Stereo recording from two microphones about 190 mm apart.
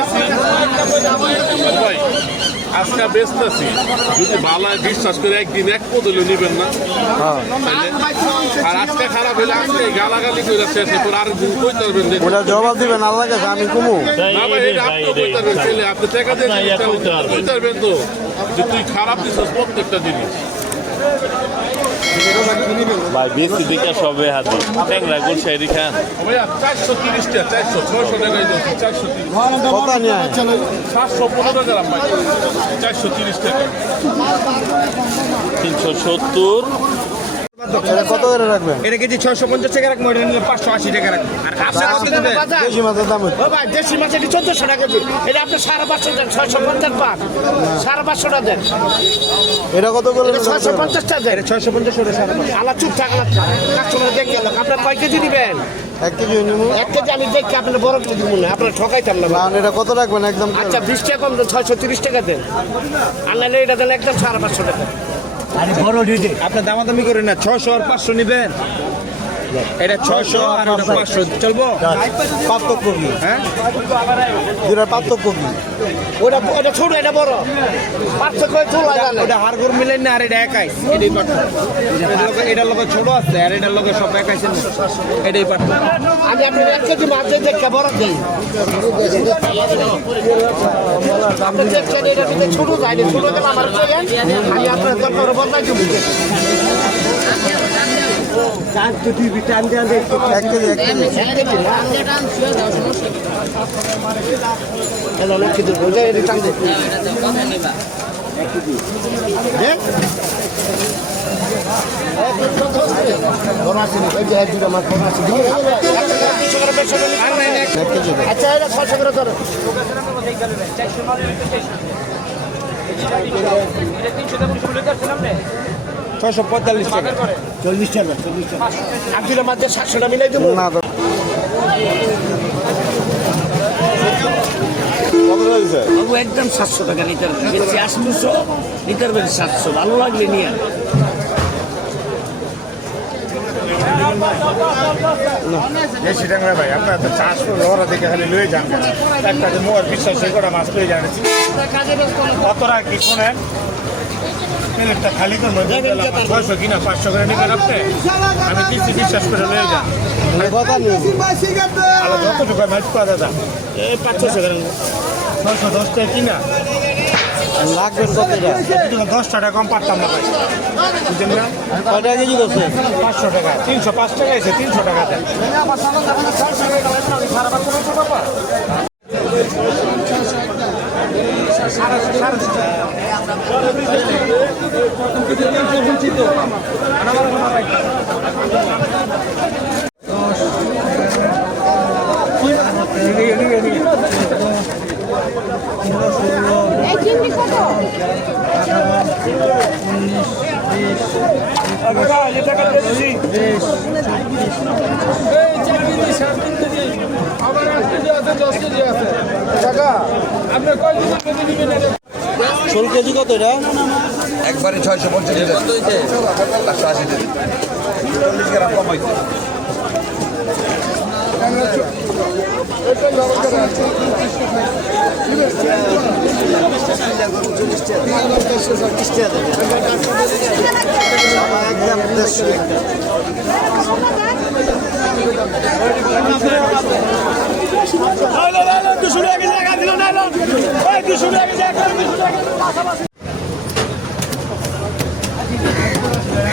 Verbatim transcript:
আজকে বেচতেছি যদি ভালো বিশ্বাস করে একদিন এক পদলে নিবেন না আর আজকে খারাপ হলে আজকে গালাগালি করে শেষে তোর আর দিন কইতে পারবেন ওটা জবাব দিবেন আল্লাহ কাছে আমি কমু না ভাই এটা আপনি কইতে পারবেন ছেলে আপনি টাকা দিয়ে কইতে পারবেন তো যে তুই খারাপ দিছস প্রত্যেকটা জিনিস ভাই বেশি দিকে সবে হাতে ট্যাংরা গোল শাড়ি খান ভাইয়া চারশো তিরিশ টাকা চারশো ছয়শো টাকায় দিচ্ছি চারশো তিরিশ কত নিয়ে সাতশো পনেরো গ্রাম ভাই চারশো তিরিশ টাকা তিনশো সত্তর কত করে রাখবেন এটা কেজি ছয়শো পঞ্চাশ টাকা রাখবো এটা নিলে পাঁচশো আশি টাকা রাখবো আর আপনি কত দিবেন দেশি মাছের দাম ও ভাই দেশি মাছ এটা চোদ্দশো টাকা কেজি এটা আপনি সাড়ে পাঁচশো দেন ছয়শো পঞ্চাশ পাঁচ সাড়ে পাঁচশো টাকা দেন এটা কত করে ছয়শো পঞ্চাশ টাকা দেন ছয়শো পঞ্চাশ টাকা সাড়ে পাঁচশো আলা চুপ থাকলা কাস্টমার দেখে গেল আপনার কয় কেজি দিবেন এক কেজি নিমু এক কেজি আমি দেখি আপনার বড় কেজি দিব না আপনার ঠকাইতাম না না এটা কত রাখবেন একদম আচ্ছা বিশ টাকা কম দেন ছয়শো তিরিশ টাকা দেন আর নাহলে এটা দেন একদম সাড়ে পাঁচশো টাকা আরে বড় দিতে আপনি দামাদামি করেন না ছয়শো আর পাঁচশো নেবেন এটা ছয়শো আর পাঁচশো চলবো পার্থক্য কি হ্যাঁ দুটার পার্থক্য কি ওটা ওটা ছোট এটা বড় পার্থক্য চলে যায় ওটা হাড়গোড় মিলেন না আর এটা একাই এটাই পার্থক্য এটার লগে ছোট আছে আর এটার লগে সব একাই আছে এটাই পার্থক্য আমি আপনি এক কেজি মাছ দেখে বড় দেই আপনি দেখছেন এটা দিতে ছোট যায় না ছোট গেলে আমার চলে আমি আপনার দরকার বদলাই দেব চার দুটি ভিটামিন দেন এক কেজি এক কেজি এক কেজি না হ্যালো লোক কি দেব ওই এটা টান দে এক কেজি দেখ আচ্ছা এটা ছয়শো করে ধরো ছয়শো পঁয়তাল্লিশ টাকা চল্লিশ টাকা চল্লিশ টাকা আপনার মাঝে সাতশোটা মিলাই দেবো না একদম সাতশো টাকা লিটার বেশি আটশোশো লিটার বেশি সাতশো ভালো লাগলে নিয়ে দেশি ট্যাংরা ভাই আপনার তো চাষ করে ওরা দেখে খালি লয়ে যান একটা যে মোয়ার বিশ্বাস করে মাছ লয়ে যান কতটা কি শোনেন একটা খালি করে ছয়শো কিনা পাঁচশো করে নিবেন আপনি আমি দিচ্ছি বিশ্বাস করে লয়ে যান যতটুকু মাছ পাওয়া দাদা এই পাঁচশো করে ছয়শো দশ টাকা কিনা লাগবেন কত দশ টাকা কম পারতাম না ভাই বুঝলেন না কয় টাকা কেজি করছে পাঁচশো টাকা তিনশো পাঁচ টাকা এসে তিনশো টাকা দেয় ষোলো কেজি কত এটা একবারে ছয়শো পঞ্চাশ পাঁচশো আশি চল্লিশ গ্রাম কম হয়েছে একদম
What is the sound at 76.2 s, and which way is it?
Speech, 35° left (ahead or behind).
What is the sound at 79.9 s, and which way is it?
Speech, 50° left (ahead or behind).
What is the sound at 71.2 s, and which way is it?
Speech, 55° left (ahead or behind).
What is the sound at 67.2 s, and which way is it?
Speech, 60° left (ahead or behind).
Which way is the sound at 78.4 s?
25° left (ahead or behind).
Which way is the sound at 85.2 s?
60° left (ahead or behind).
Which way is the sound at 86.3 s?
30° left (ahead or behind).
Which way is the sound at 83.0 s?
60° left (ahead or behind).